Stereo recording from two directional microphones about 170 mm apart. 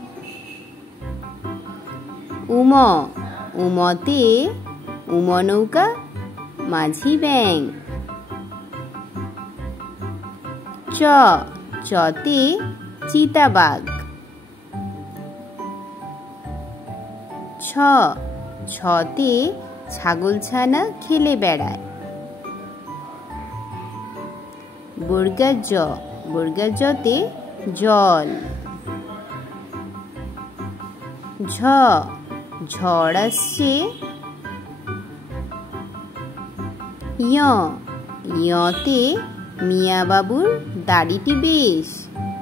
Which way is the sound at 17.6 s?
15° left (ahead or behind).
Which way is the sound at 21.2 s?
15° left (ahead or behind).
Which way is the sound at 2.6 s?
10° left (ahead or behind).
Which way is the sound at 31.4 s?
15° left (ahead or behind).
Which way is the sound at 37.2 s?
15° left (ahead or behind).